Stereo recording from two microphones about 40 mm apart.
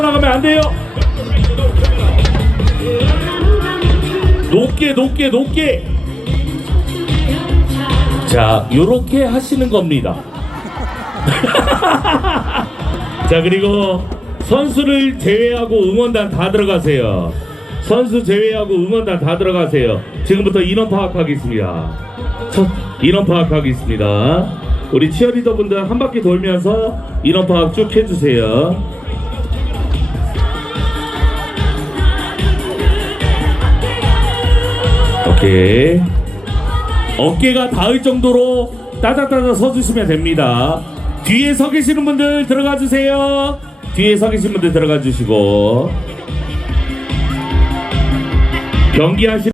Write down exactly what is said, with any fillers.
나가면 안 돼요. 높게 높게 높게. 자, 요렇게 하시는 겁니다. 자, 그리고 선수를 제외하고 응원단 다 들어가세요. 선수 제외하고 응원단 다 들어가세요. 지금부터 인원 파악하겠습니다. 첫 인원 파악하겠습니다. 우리 치어리더 분들 한 바퀴 돌면서 인원 파악 쭉 해주세요. 오케이. 어깨가 닿을 정도로 따닥따닥 서주시면 됩니다. 뒤에 서 계시는 분들 들어가 주세요. 뒤에 서 계신 분들 들어가 주시고 경기하시는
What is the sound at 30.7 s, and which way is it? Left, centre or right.
Music, centre.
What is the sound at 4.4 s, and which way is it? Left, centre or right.
Speech, left.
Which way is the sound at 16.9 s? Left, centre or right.
Centre.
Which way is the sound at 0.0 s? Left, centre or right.
Left.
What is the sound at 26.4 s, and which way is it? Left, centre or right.
Speech, left.